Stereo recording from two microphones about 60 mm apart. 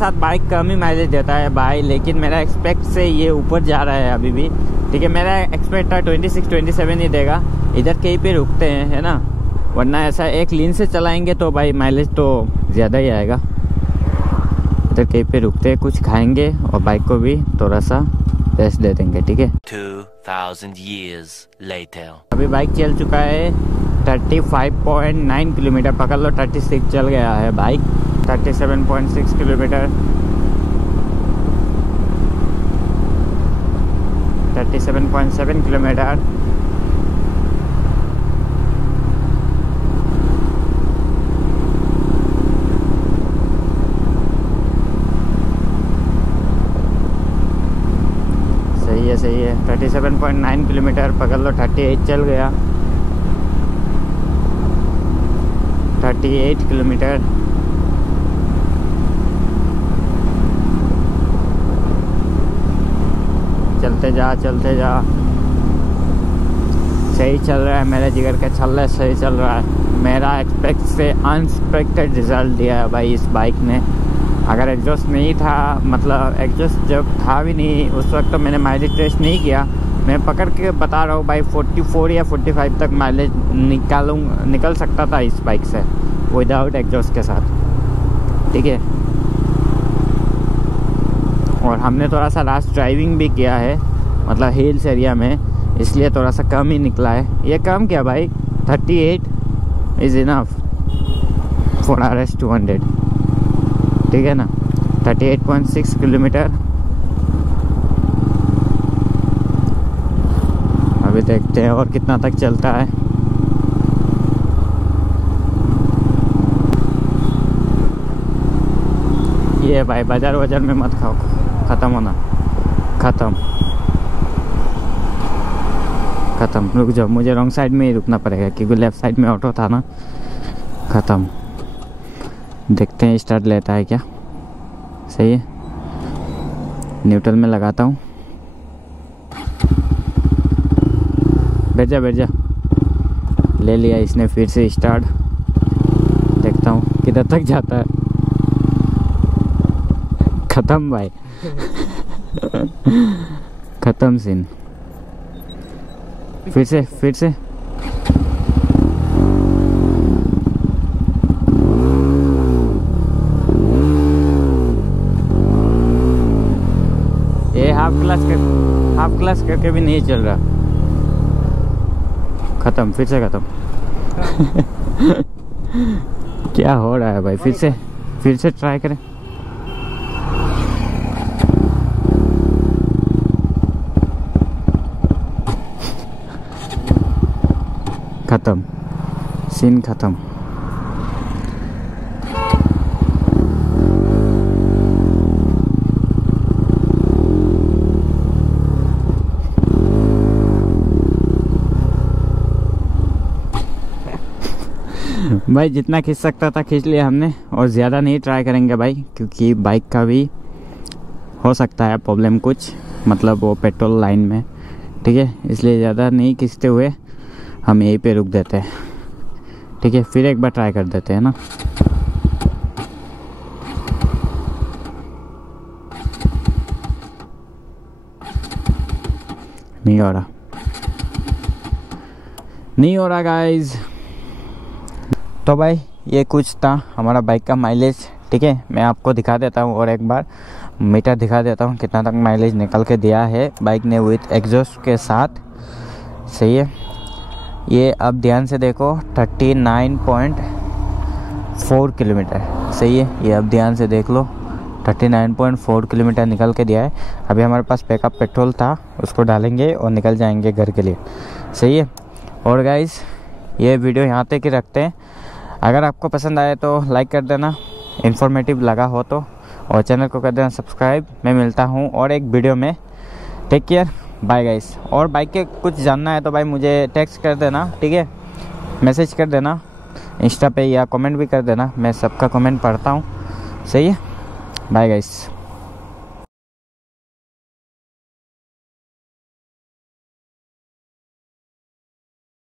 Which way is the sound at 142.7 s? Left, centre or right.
Left.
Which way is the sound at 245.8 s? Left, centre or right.
Centre.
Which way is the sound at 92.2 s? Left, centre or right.
Centre.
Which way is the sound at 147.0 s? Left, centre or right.
Centre.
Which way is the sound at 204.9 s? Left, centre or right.
Centre.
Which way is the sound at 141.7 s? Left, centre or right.
Centre.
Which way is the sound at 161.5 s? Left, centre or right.
Left.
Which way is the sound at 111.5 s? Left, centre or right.
Centre.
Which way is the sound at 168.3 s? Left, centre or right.
Left.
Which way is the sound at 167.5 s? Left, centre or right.
Centre.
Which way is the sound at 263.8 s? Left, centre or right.
Centre.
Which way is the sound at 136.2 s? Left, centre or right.
Left.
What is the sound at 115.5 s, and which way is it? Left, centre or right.
Vehicle, left.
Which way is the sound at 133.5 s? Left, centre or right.
Centre.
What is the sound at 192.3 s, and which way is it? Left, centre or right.
Vehicle, left.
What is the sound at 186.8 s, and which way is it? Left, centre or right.
Vehicle, left.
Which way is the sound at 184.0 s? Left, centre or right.
Left.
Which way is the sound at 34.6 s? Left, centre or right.
Centre.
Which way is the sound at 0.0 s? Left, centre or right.
Centre.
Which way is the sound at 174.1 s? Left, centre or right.
Centre.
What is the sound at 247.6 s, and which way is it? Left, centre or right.
Speech, centre.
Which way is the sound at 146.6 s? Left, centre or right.
Centre.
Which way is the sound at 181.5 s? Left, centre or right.
Left.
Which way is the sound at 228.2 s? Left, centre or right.
Left.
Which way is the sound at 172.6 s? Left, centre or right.
Centre.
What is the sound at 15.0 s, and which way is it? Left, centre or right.
Speech, centre.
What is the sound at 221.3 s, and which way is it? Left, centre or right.
Vehicle, left.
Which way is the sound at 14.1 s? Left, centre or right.
Left.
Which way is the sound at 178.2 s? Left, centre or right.
Right.